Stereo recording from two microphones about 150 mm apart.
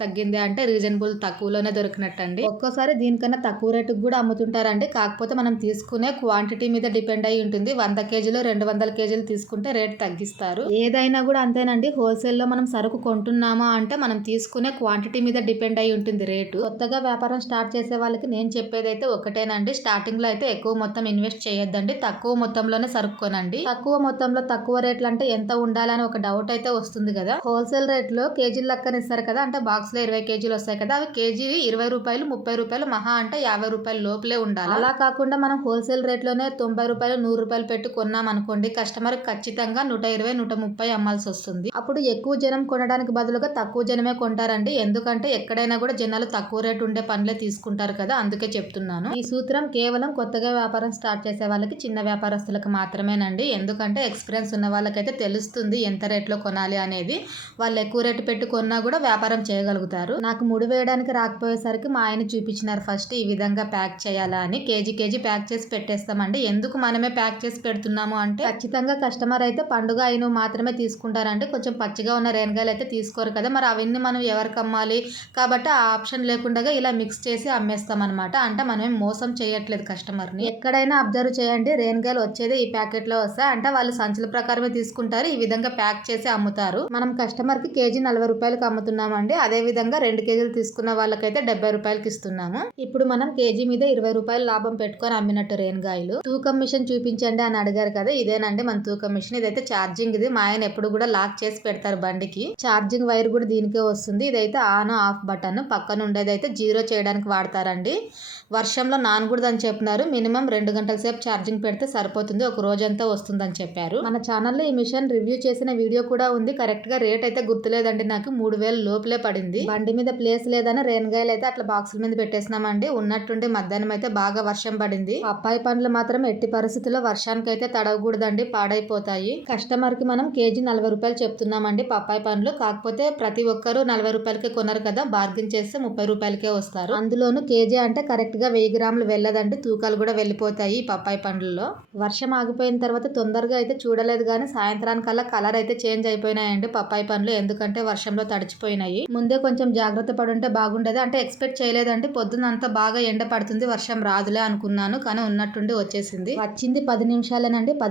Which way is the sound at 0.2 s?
35° right (ahead or behind).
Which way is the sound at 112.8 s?
30° right (ahead or behind).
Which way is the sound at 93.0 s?
40° right (ahead or behind).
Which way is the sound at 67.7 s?
30° right (ahead or behind).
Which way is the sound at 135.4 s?
35° right (ahead or behind).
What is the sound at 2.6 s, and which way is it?
A woman's voice, 50° right (ahead or behind).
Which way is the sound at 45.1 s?
30° right (ahead or behind).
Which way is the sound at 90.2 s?
25° right (ahead or behind).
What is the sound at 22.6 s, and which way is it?
A woman's voice, 35° right (ahead or behind).